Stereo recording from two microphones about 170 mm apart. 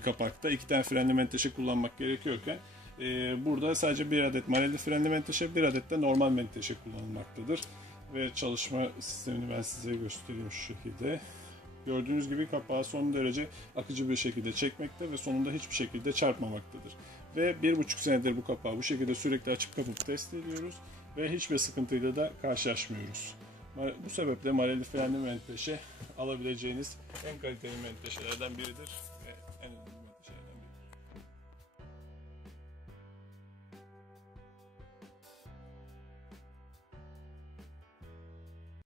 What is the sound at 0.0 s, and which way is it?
Speech, 55° right (ahead or behind).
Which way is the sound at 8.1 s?
45° right (ahead or behind).